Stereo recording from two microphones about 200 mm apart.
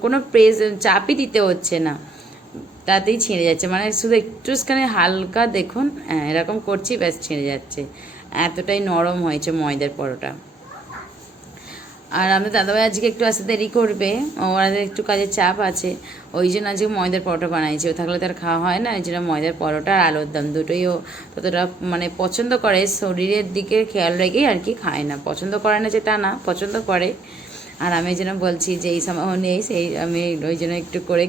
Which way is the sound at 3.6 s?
5° right (ahead or behind).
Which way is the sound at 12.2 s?
45° left (ahead or behind).